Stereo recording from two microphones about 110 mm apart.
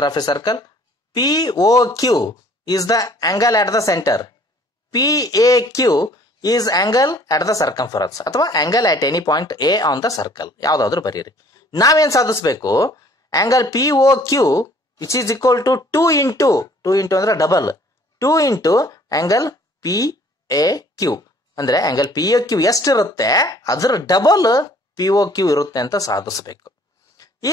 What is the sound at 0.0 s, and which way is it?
Speech, 40° left (ahead or behind).